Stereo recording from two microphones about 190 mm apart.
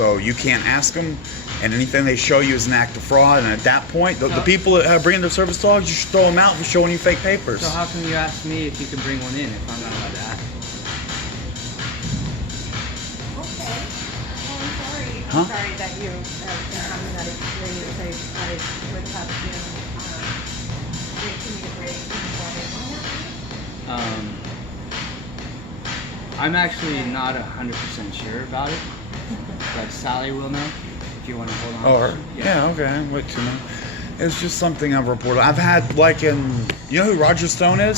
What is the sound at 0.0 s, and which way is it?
Speech, 65° left (ahead or behind).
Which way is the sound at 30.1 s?
20° left (ahead or behind).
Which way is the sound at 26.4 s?
25° left (ahead or behind).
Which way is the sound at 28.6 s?
25° left (ahead or behind).